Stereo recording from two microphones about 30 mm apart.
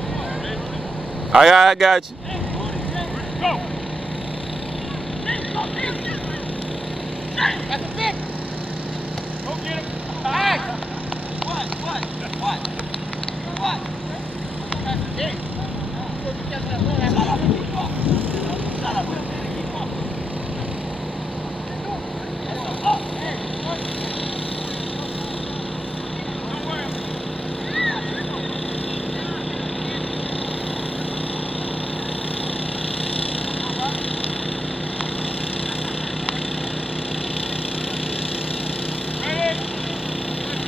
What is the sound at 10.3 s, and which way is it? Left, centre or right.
Vehicle, centre.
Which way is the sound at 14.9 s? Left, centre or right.
Centre.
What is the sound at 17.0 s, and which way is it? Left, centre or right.
Vehicle, centre.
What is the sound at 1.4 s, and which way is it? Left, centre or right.
Speech, centre.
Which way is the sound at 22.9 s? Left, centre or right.
Left.